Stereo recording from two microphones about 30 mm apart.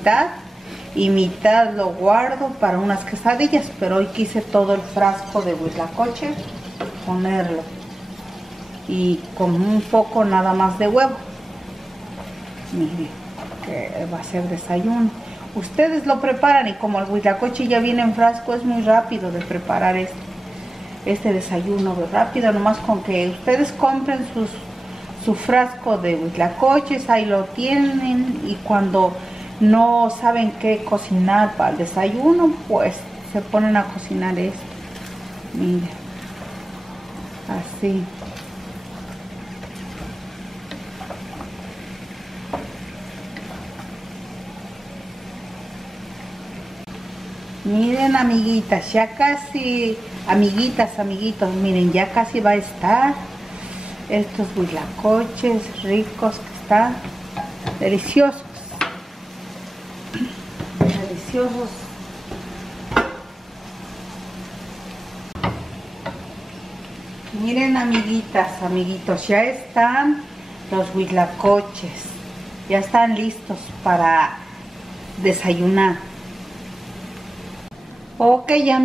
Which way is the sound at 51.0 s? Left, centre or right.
Right.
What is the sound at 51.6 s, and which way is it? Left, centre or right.
Speech, right.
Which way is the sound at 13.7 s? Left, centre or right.
Centre.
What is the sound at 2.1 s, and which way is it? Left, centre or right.
A woman's voice, centre.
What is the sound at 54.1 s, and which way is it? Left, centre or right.
Speech, right.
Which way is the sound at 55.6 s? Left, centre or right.
Right.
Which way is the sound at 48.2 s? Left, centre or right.
Right.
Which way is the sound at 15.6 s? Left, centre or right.
Right.